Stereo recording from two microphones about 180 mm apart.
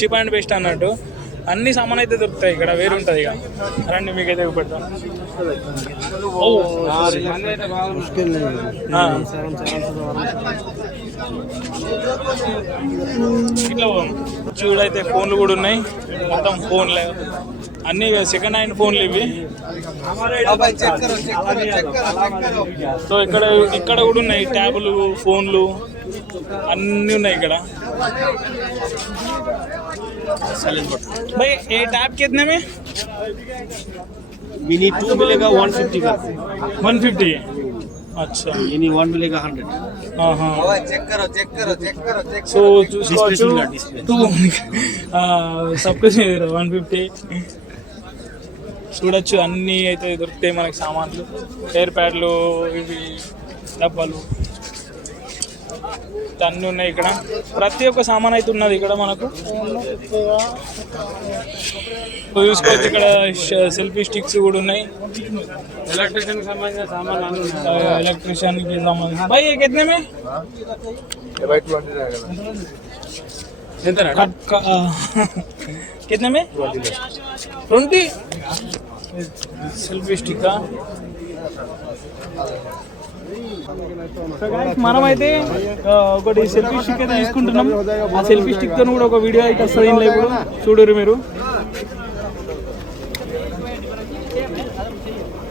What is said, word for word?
Cheap and best అన్నట్టు అన్ని సామాన్ అయితే దొరుకుతాయి ఇక్కడ, వేరు ఉంటుంది ఇక. రండి మీకైతే పెడతాను. ఇట్లా చూడైతే ఫోన్లు కూడా ఉన్నాయి, మొత్తం ఫోన్లే అన్ని సెకండ్ హ్యాండ్ ఫోన్లు ఇవి. సో ఇక్కడ ఇక్కడ కూడా ఉన్నాయి ట్యాబులు, ఫోన్లు అన్నీ ఉన్నాయి ఇక్కడ. भाई ये टैब कितने में? मिनी टू मिलेगा वन फिफ्टी का, वन फिफ्टी है. अच्छा मिनी वन मिलेगा हंड्रेड. हाँ हाँ चेक करो चेक करो चेक करो चेक. सो टू सब कुछ वन फिफ्टी. చూడొచ్చు అన్నీ అయితే దొరుకుతాయి మనకి సామాన్లు, హెయిర్ ప్యాడ్లు, ఇవి డబ్బాలు అన్నీ ఉన్నాయి ఇక్కడ. ప్రతి ఒక్క సామాన్ అయితే ఉన్నది ఇక్కడ మనకు. చూసుకోవచ్చు ఇక్కడ సెల్ఫీ స్టిక్స్ కూడా ఉన్నాయి, ఎలక్ట్రిషియన్ సంబంధించిన సామాన్, ఎలక్ట్రిషియన్ కి సంబంధించిన. भाई ये कितने में? ये भाई टू हंड्रेड आएगा. ఎంత कितने में? ट्वेंटी. Selfie stick. మనమైతే ఒకటి సెల్ఫీ స్టిక్ అయితే తీసుకుంటున్నాం. ఆ సెల్ఫీ స్టిక్ తో కూడా ఒక వీడియో అయితే వస్తుంది ఇంట్లో. ఇప్పుడు చూడరు మీరు.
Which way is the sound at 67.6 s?
45° right (ahead or behind).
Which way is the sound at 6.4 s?
30° right (ahead or behind).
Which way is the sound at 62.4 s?
35° right (ahead or behind).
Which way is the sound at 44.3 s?
45° right (ahead or behind).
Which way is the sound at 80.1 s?
5° left (ahead or behind).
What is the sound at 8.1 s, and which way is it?
Speech, 60° left (ahead or behind).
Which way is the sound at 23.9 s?
35° right (ahead or behind).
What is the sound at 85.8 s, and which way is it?
Speech, 10° left (ahead or behind).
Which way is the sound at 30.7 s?
30° right (ahead or behind).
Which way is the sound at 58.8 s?
30° right (ahead or behind).